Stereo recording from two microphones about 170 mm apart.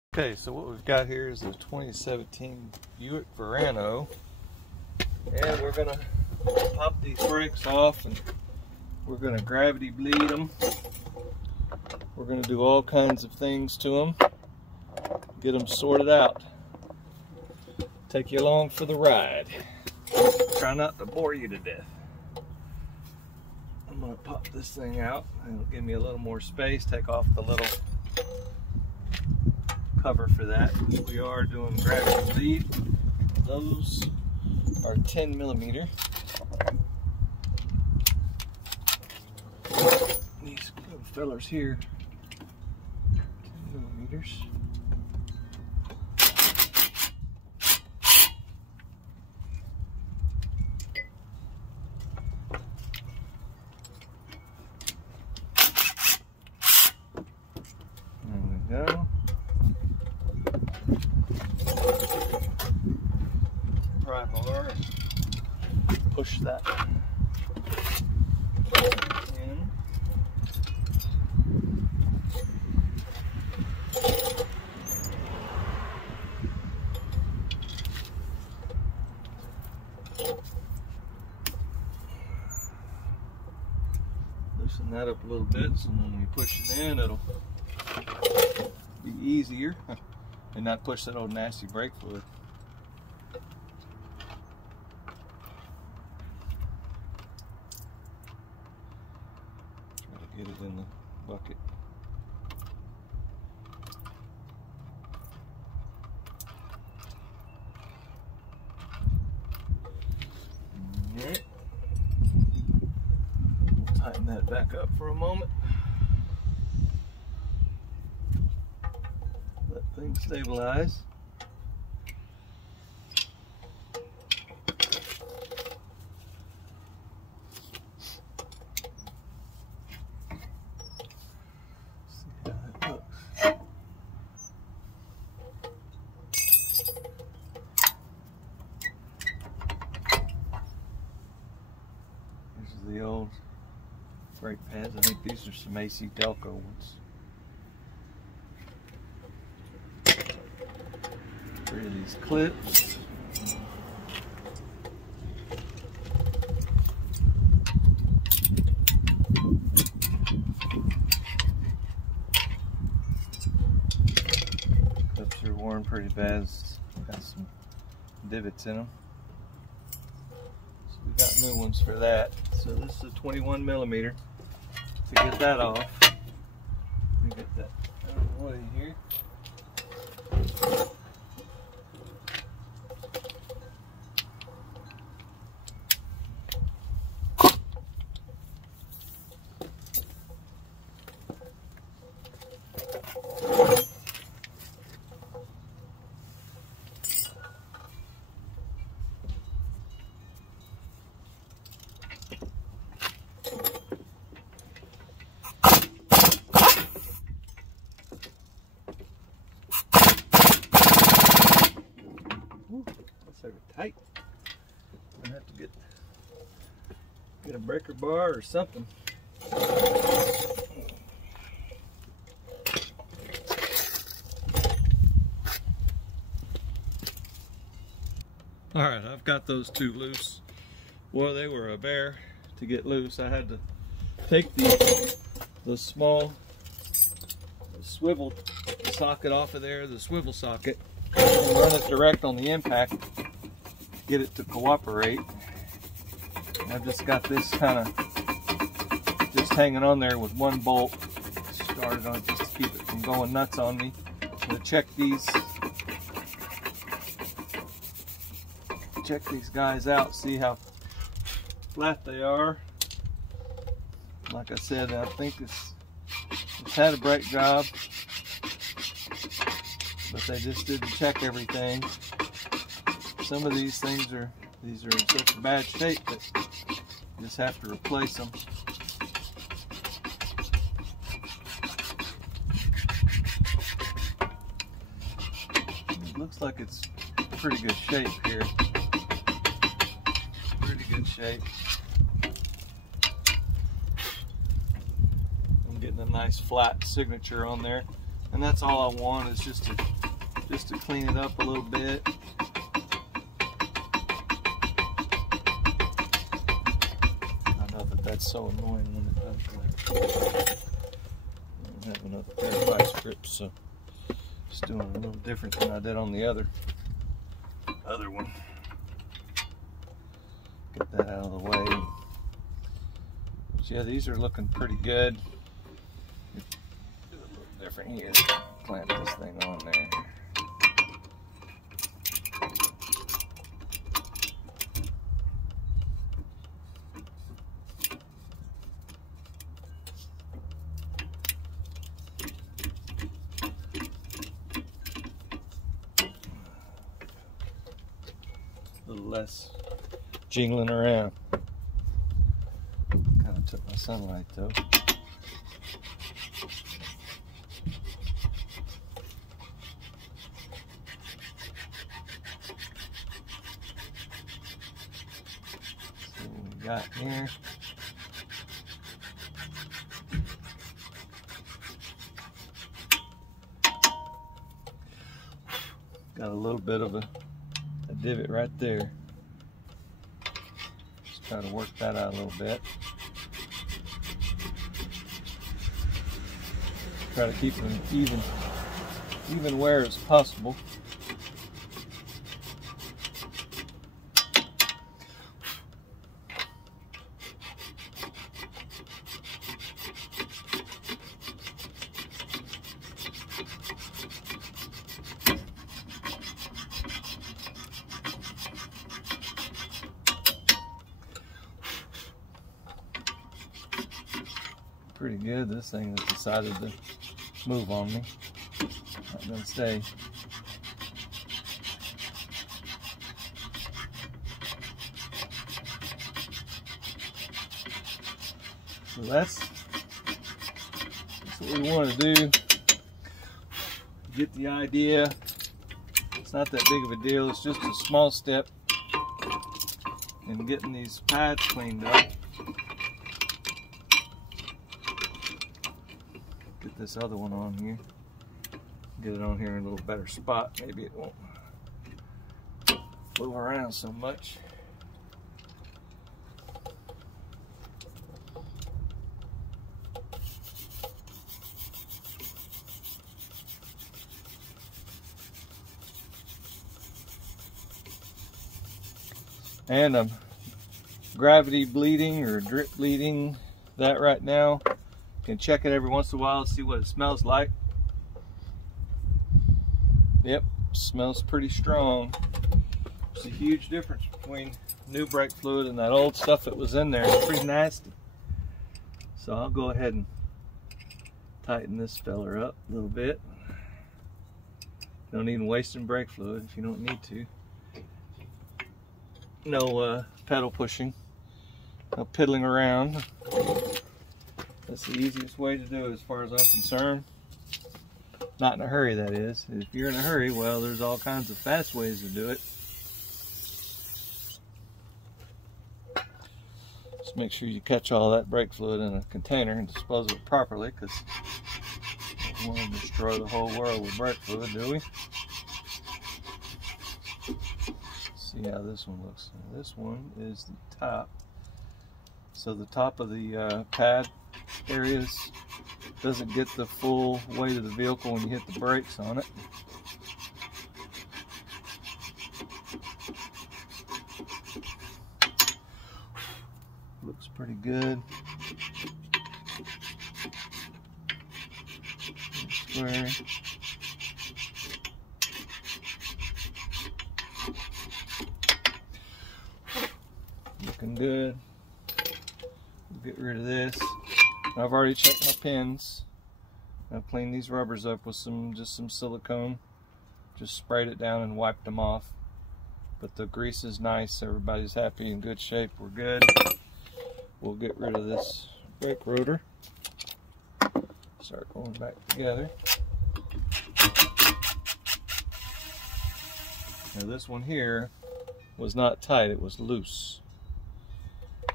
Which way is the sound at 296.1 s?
35° left (ahead or behind).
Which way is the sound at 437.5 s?
Centre (ahead or behind).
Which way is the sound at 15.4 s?
35° left (ahead or behind).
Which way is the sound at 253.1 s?
20° left (ahead or behind).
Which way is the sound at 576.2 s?
Centre (ahead or behind).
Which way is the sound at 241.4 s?
25° left (ahead or behind).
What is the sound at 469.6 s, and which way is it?
Speech, 25° left (ahead or behind).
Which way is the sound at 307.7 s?
20° left (ahead or behind).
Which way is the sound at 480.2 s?
30° left (ahead or behind).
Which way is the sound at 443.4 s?
Centre (ahead or behind).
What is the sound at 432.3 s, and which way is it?
Mechanisms, 5° left (ahead or behind).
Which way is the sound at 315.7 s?
20° left (ahead or behind).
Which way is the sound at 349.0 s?
35° left (ahead or behind).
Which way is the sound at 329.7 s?
5° right (ahead or behind).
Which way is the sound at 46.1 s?
10° right (ahead or behind).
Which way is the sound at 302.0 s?
Centre (ahead or behind).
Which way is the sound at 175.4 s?
10° left (ahead or behind).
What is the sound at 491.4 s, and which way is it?
Speech, centre (ahead or behind).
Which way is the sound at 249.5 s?
20° left (ahead or behind).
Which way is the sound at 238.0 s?
30° left (ahead or behind).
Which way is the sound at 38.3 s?
25° left (ahead or behind).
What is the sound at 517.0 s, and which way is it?
Speech, 35° left (ahead or behind).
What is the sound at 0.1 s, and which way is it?
Speech, 10° right (ahead or behind).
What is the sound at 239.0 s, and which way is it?
Speech, 85° left.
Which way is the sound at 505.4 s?
35° left (ahead or behind).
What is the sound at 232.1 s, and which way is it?
Speech, 90° left.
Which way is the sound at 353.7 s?
25° left (ahead or behind).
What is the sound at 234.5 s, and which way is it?
Speech, 40° left (ahead or behind).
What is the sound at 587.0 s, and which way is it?
Speech, 25° left (ahead or behind).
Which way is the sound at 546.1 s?
10° left (ahead or behind).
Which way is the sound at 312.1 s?
40° left (ahead or behind).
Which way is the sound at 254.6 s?
20° left (ahead or behind).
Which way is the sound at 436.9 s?
20° left (ahead or behind).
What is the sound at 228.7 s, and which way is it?
Speech, 90° left.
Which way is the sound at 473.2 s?
35° left (ahead or behind).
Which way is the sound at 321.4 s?
5° left (ahead or behind).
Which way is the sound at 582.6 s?
15° left (ahead or behind).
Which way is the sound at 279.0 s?
Centre (ahead or behind).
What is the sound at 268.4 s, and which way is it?
Filing, 5° left (ahead or behind).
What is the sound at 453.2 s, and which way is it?
Rub, 25° left (ahead or behind).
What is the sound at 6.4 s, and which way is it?
Speech, 25° left (ahead or behind).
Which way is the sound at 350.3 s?
40° left (ahead or behind).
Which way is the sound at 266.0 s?
5° left (ahead or behind).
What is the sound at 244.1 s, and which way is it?
Speech, 20° left (ahead or behind).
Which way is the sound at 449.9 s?
20° left (ahead or behind).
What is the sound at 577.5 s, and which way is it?
Speech, 40° left (ahead or behind).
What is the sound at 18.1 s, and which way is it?
Speech, 40° left (ahead or behind).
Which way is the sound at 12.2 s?
40° left (ahead or behind).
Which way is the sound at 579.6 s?
25° left (ahead or behind).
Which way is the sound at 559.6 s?
5° left (ahead or behind).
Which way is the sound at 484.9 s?
20° left (ahead or behind).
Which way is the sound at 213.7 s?
5° right (ahead or behind).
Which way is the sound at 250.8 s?
Centre (ahead or behind).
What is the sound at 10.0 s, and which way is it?
Speech, 5° right (ahead or behind).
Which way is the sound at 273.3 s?
20° left (ahead or behind).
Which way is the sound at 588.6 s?
35° left (ahead or behind).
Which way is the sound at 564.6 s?
25° left (ahead or behind).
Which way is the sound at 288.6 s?
5° left (ahead or behind).